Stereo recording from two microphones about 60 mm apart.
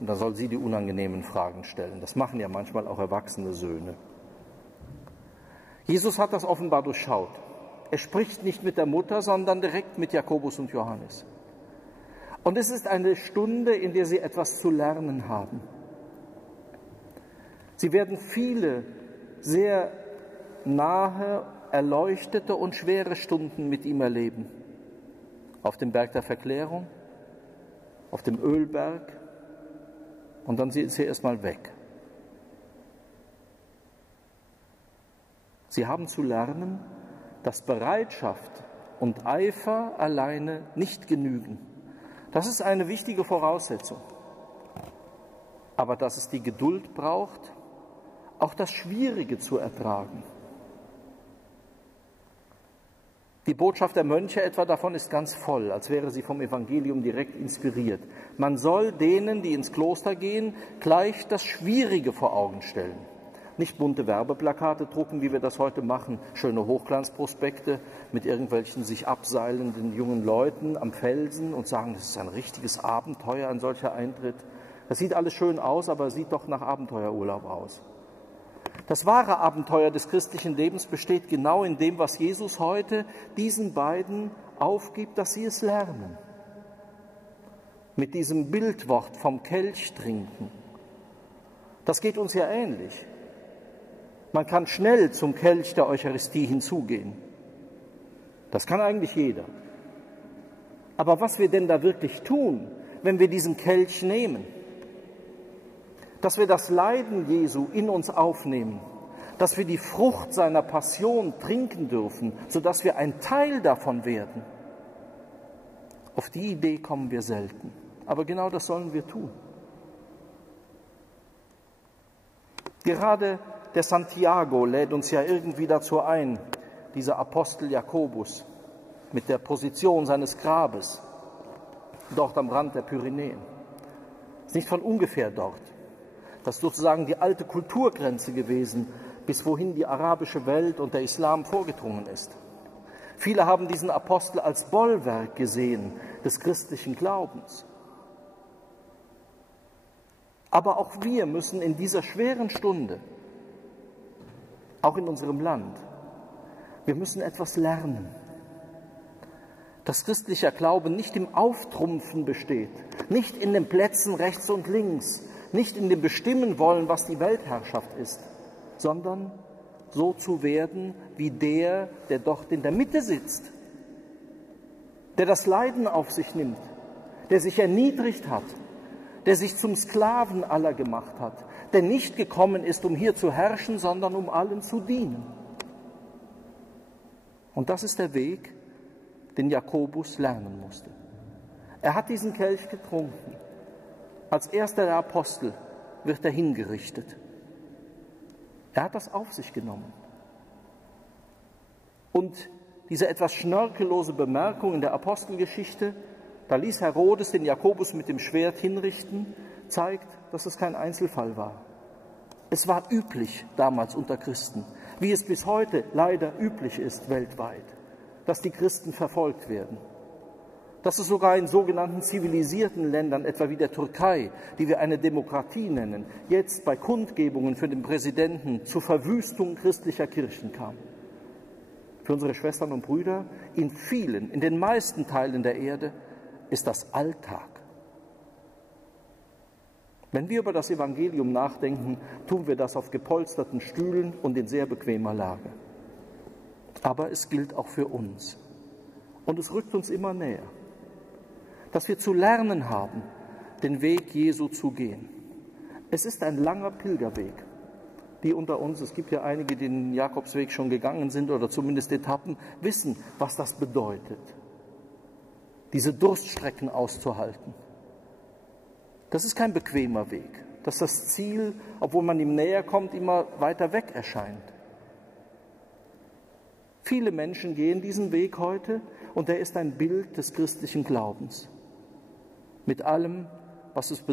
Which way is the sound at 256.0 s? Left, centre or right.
Right.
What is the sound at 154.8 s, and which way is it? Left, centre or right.
A man's voice, right.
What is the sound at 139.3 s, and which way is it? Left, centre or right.
A man's voice, right.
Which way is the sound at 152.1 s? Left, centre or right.
Right.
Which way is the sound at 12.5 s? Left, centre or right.
Right.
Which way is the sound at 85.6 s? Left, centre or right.
Right.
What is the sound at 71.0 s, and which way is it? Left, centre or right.
Speech, right.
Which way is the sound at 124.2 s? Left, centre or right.
Right.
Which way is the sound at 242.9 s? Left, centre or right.
Right.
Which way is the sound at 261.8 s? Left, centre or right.
Right.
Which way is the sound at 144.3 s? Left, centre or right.
Right.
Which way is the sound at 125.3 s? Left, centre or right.
Right.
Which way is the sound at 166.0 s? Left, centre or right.
Right.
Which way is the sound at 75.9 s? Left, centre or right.
Right.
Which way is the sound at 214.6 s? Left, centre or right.
Right.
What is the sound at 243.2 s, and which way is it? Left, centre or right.
A man's voice, right.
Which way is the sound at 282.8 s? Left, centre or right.
Right.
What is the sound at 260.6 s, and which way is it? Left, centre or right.
A man's voice, right.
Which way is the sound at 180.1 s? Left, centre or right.
Right.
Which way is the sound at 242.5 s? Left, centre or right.
Right.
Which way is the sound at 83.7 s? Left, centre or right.
Right.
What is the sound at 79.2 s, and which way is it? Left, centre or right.
A man's voice, right.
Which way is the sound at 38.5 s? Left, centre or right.
Right.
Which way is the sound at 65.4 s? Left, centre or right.
Right.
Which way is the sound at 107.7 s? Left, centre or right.
Right.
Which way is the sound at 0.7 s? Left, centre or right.
Right.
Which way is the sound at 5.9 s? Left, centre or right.
Right.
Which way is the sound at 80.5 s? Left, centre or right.
Right.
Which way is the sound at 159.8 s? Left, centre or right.
Right.